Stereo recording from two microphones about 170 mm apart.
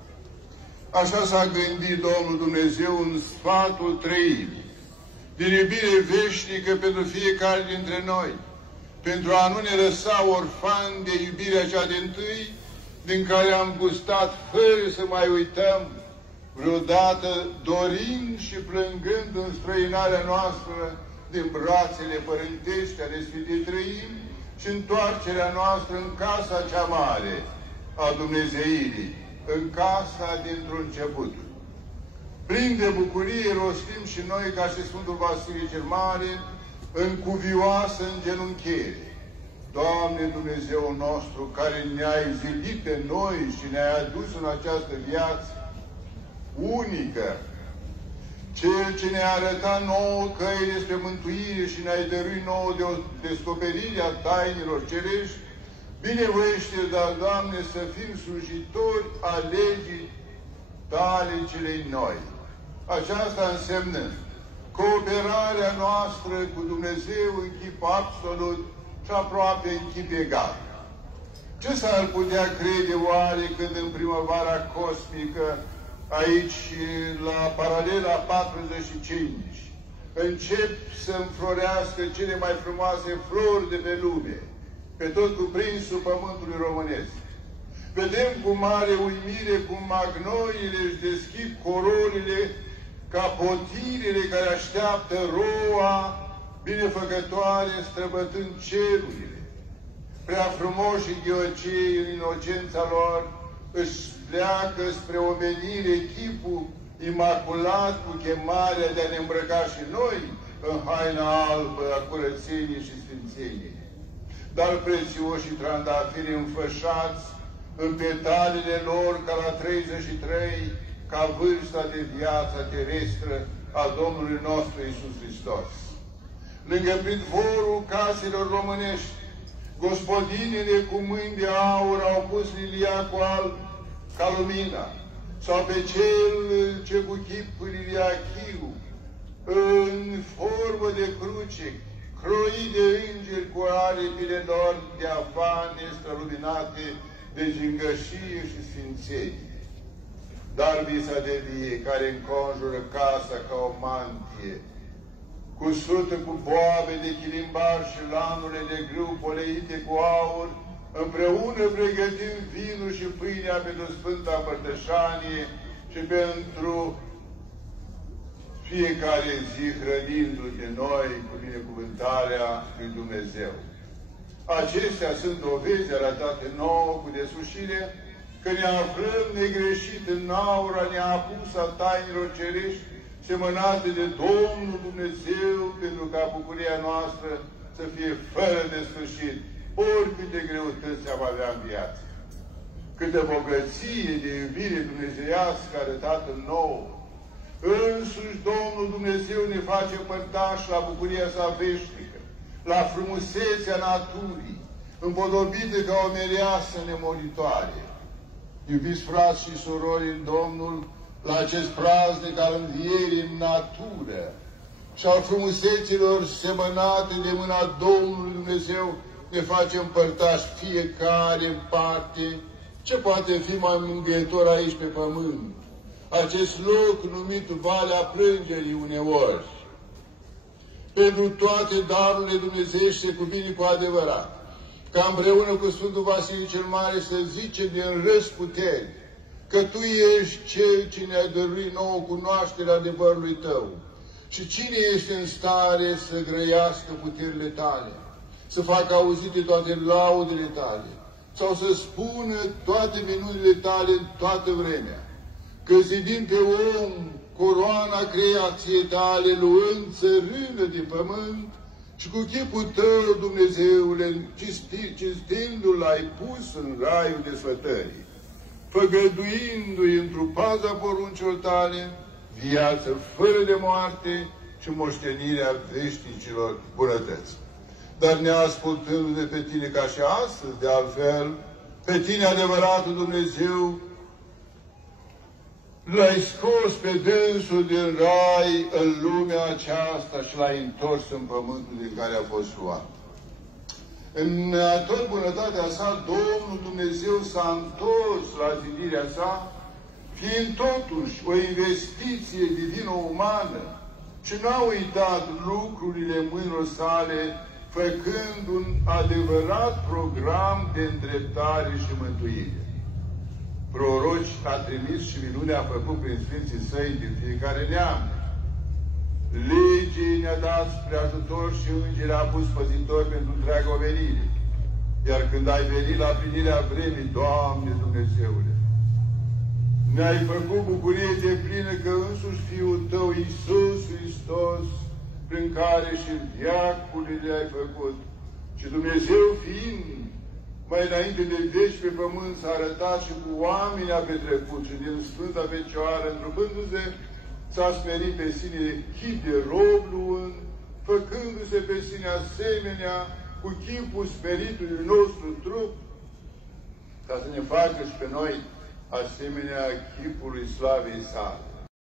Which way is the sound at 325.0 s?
15° right (ahead or behind).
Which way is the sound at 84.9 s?
15° right (ahead or behind).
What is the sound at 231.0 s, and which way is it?
A man's voice, 35° right (ahead or behind).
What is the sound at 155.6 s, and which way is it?
Speech, 15° right (ahead or behind).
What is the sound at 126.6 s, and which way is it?
A man's voice, 15° right (ahead or behind).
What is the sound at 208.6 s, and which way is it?
A man's voice, 25° right (ahead or behind).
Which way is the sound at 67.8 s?
15° right (ahead or behind).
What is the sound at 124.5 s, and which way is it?
A man's voice, 15° right (ahead or behind).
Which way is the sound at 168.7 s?
10° right (ahead or behind).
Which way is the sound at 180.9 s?
15° right (ahead or behind).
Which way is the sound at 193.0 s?
10° right (ahead or behind).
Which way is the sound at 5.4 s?
5° right (ahead or behind).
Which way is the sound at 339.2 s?
10° right (ahead or behind).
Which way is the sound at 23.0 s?
20° right (ahead or behind).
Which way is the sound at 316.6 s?
10° right (ahead or behind).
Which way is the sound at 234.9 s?
30° right (ahead or behind).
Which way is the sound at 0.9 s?
20° right (ahead or behind).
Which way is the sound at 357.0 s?
10° right (ahead or behind).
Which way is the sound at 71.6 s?
15° right (ahead or behind).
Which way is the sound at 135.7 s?
15° right (ahead or behind).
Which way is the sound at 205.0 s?
20° right (ahead or behind).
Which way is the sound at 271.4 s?
Centre (ahead or behind).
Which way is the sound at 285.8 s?
10° left (ahead or behind).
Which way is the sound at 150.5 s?
15° right (ahead or behind).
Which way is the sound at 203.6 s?
15° right (ahead or behind).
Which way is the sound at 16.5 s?
Centre (ahead or behind).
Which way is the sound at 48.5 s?
15° right (ahead or behind).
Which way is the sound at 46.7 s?
15° right (ahead or behind).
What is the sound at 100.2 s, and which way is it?
A man's voice, 15° right (ahead or behind).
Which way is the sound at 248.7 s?
30° right (ahead or behind).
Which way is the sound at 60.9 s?
15° right (ahead or behind).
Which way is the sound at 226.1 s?
35° right (ahead or behind).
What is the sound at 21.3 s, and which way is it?
A man's voice, 20° right (ahead or behind).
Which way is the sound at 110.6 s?
15° right (ahead or behind).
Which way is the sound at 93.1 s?
15° right (ahead or behind).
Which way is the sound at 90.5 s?
15° right (ahead or behind).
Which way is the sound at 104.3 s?
15° right (ahead or behind).